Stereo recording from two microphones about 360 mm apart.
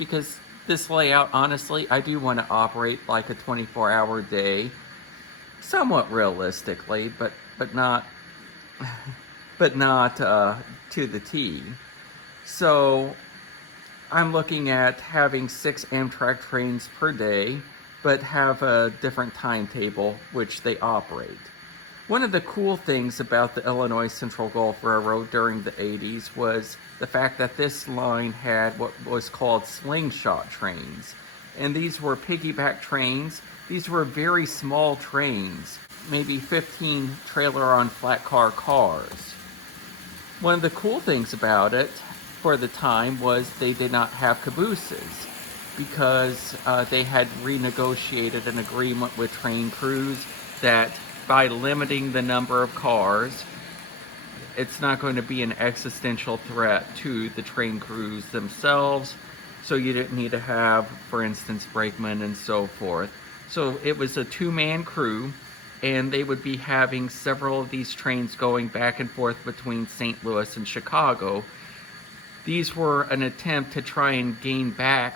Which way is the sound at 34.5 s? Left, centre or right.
Centre.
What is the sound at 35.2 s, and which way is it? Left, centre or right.
Speech, centre.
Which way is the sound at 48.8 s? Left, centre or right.
Right.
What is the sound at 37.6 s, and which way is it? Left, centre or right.
Speech, right.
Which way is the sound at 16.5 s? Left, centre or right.
Right.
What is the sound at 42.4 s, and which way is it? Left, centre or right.
Speech, right.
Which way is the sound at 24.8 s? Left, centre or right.
Right.